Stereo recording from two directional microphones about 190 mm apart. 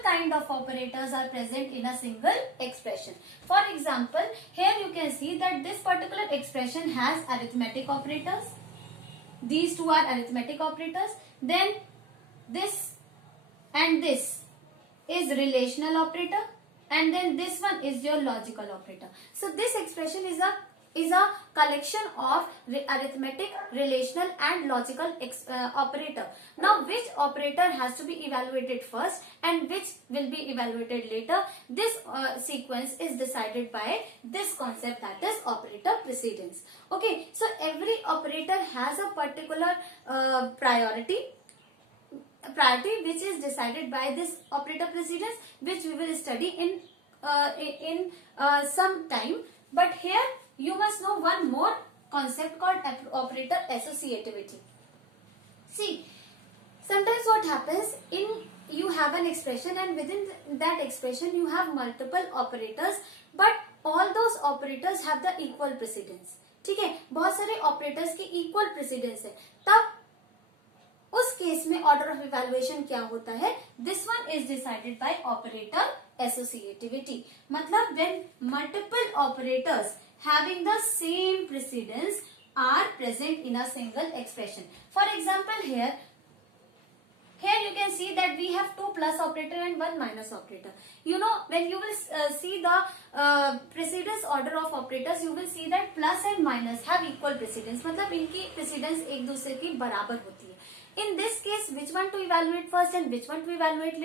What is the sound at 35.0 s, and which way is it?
A woman's voice, 20° left (ahead or behind).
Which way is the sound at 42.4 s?
10° left (ahead or behind).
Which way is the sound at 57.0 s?
20° left (ahead or behind).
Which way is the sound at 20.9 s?
20° left (ahead or behind).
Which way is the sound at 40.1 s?
10° left (ahead or behind).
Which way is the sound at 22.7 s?
10° left (ahead or behind).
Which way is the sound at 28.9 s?
10° left (ahead or behind).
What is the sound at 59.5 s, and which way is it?
A woman's voice, 15° left (ahead or behind).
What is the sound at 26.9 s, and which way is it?
A woman's voice, 10° left (ahead or behind).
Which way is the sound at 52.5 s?
15° left (ahead or behind).